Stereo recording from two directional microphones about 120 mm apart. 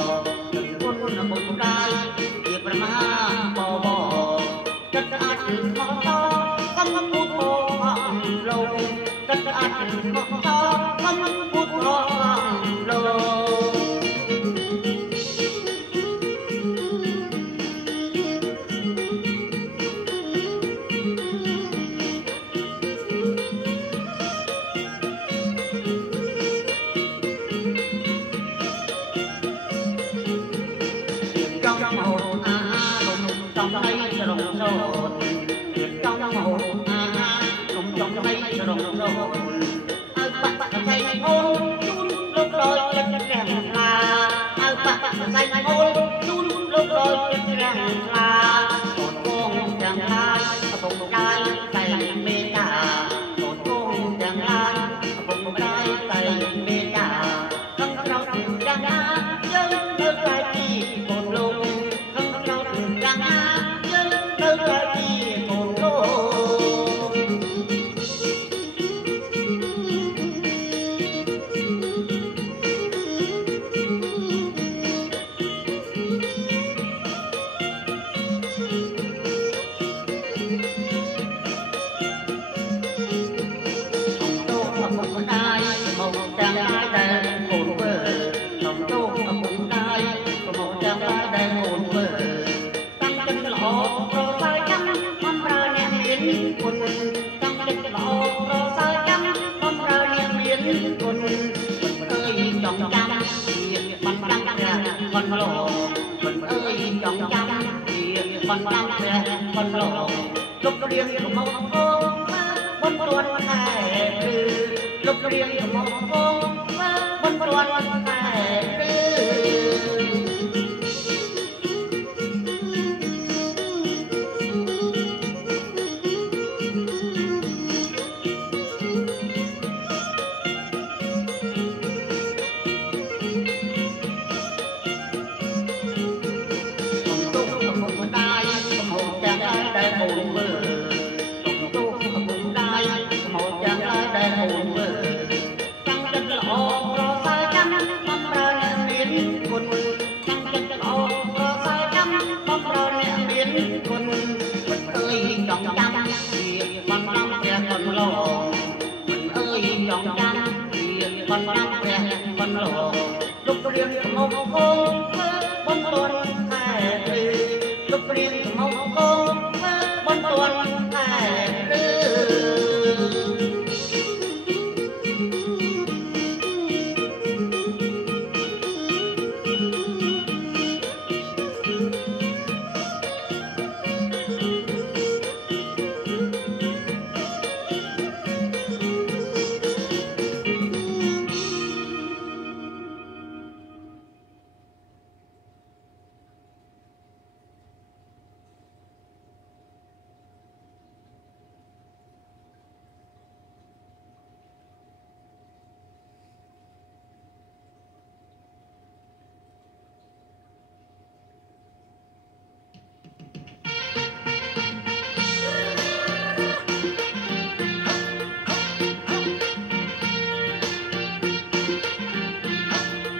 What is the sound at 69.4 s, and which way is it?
Music, 50° left (ahead or behind).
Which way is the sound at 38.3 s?
15° right (ahead or behind).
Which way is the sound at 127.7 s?
50° left (ahead or behind).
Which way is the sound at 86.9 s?
45° left (ahead or behind).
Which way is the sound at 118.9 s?
45° left (ahead or behind).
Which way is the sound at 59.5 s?
15° right (ahead or behind).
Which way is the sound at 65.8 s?
15° right (ahead or behind).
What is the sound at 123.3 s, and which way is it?
Music, 50° left (ahead or behind).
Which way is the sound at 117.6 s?
15° right (ahead or behind).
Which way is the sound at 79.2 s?
45° left (ahead or behind).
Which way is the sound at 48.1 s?
15° right (ahead or behind).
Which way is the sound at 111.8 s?
15° right (ahead or behind).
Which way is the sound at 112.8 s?
45° left (ahead or behind).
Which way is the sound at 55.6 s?
45° left (ahead or behind).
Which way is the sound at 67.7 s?
45° left (ahead or behind).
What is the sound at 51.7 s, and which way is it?
Music, 45° left (ahead or behind).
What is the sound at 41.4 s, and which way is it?
Music, 15° right (ahead or behind).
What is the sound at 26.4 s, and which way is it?
Music, 50° left (ahead or behind).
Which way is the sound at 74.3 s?
45° left (ahead or behind).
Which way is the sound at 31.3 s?
50° left (ahead or behind).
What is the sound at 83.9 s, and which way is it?
Music, 45° left (ahead or behind).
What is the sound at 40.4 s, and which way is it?
Music, 45° left (ahead or behind).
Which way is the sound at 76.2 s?
50° left (ahead or behind).